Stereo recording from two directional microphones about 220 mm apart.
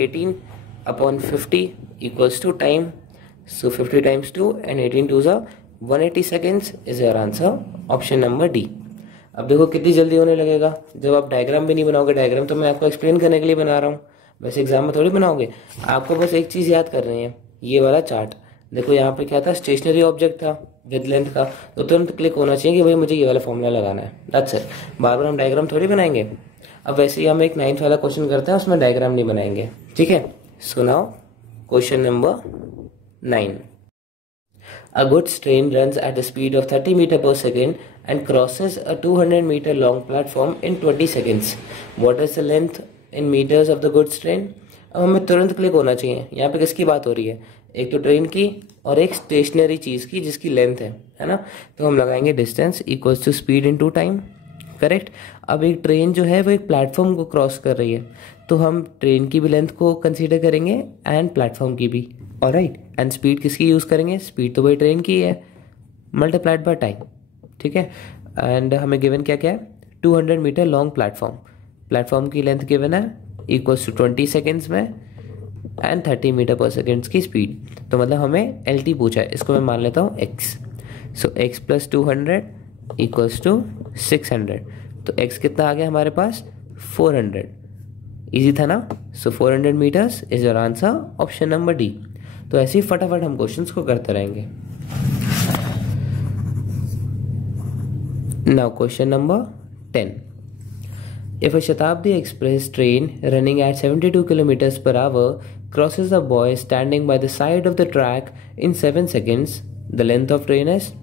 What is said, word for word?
eighteen upon fifty equals to time. So fifty times two and eighteen twos are one hundred eighty seconds is your answer. Option number D. अब देखो कितनी जल्दी होने लगेगा. जब आप डायग्राम भी नहीं बनाओगे, डायग्राम तो मैं आपको एक्सप्लेन करने के लिए बना रहा हूँ, वैसे एग्जाम में थोड़ी बनाओगे. आपको बस एक चीज याद कर रही है, ये वाला चार्ट. देखो यहाँ पे क्या था, स्टेशनरी ऑब्जेक्ट था विद लेंथ का, तो तुरंत क्लिक होना चाहिए कि भाई मुझे ये वाला फॉर्मूला लगाना है. That's it. बार बार हम डायग्राम थोड़ी बनाएंगे. अब वैसे ही हम एक नाइन्थ वाला क्वेश्चन करते हैं, उसमें डायग्राम नहीं बनाएंगे. ठीक है. So now question number nine. A goods train runs at the speed of thirty meters per second and crosses a two hundred meter long platform in twenty seconds. What is the length in meters of the goods train? अब हमें तुरंत click होना चाहिए. यहाँ पे किसकी बात हो रही है, एक तो ट्रेन की और एक स्टेशनरी चीज की जिसकी लेंथ है, है ना. तो हम लगाएंगे distance equals to speed into time. Correct. अब एक ट्रेन जो है वो एक प्लेटफॉर्म को क्रॉस कर रही है, तो हम ट्रेन की भी लेंथ को कंसीडर करेंगे एंड प्लेटफॉर्म की भी. ऑलराइट. एंड स्पीड किसकी यूज करेंगे, स्पीड तो भाई ट्रेन की है, मल्टीप्लाइड बाय टाइम. ठीक है. एंड हमें गिवन क्या क्या है, two hundred metre long platform. Platform की लेंथ गिवन है इक्वल्स टू ट्वेंटी सेकेंड्स में एंड थर्टी मीटर पर सेकेंड्स की स्पीड. तो मतलब हमें एल टी पूछा है, इसको मैं मान लेता हूँ x. So x plus two hundred equals to six hundred. तो एक्स कितना आ गया हमारे पास, फोर हंड्रेड. इजी था ना. So four hundred metres is your answer. Option number D. तो ऐसे ही फटाफट हम क्वेश्चंस को करते रहेंगे. Now question number ten. If a Shatabdi Express train running at seventy-two kilometers per hour crosses a boy standing by the side of the track in seven seconds, the length of train is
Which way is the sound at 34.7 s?
35° left (ahead or behind).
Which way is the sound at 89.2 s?
40° left (ahead or behind).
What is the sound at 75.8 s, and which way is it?
Speech, 40° left (ahead or behind).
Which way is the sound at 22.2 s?
35° left (ahead or behind).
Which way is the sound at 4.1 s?
40° left (ahead or behind).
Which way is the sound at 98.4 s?
40° left (ahead or behind).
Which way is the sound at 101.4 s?
35° left (ahead or behind).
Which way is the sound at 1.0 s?
45° left (ahead or behind).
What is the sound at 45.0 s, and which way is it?
Speech, 30° left (ahead or behind).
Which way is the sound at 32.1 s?
40° left (ahead or behind).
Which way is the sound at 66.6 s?
40° left (ahead or behind).